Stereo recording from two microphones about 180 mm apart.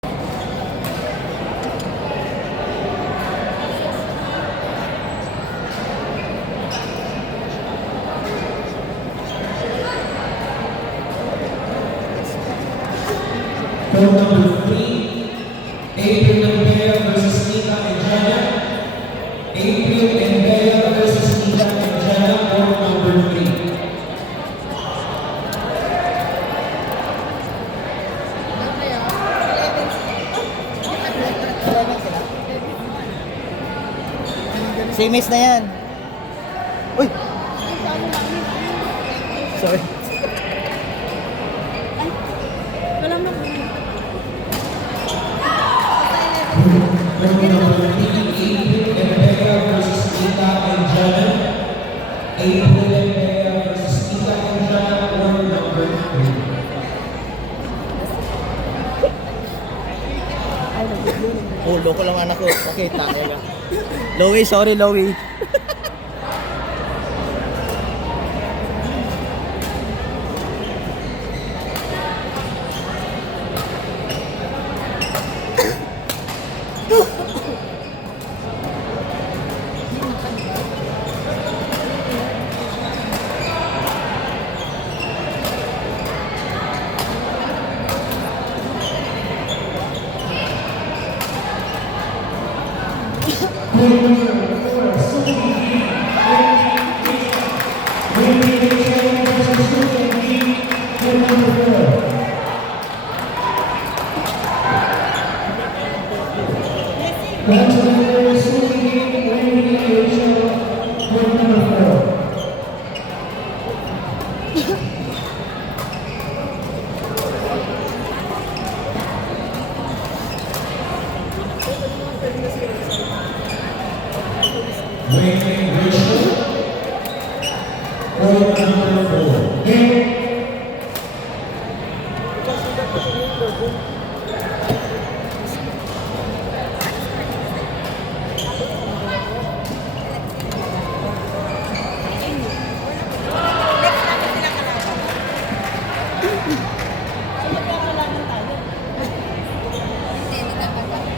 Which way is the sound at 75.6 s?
60° left (ahead or behind).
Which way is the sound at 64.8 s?
15° right (ahead or behind).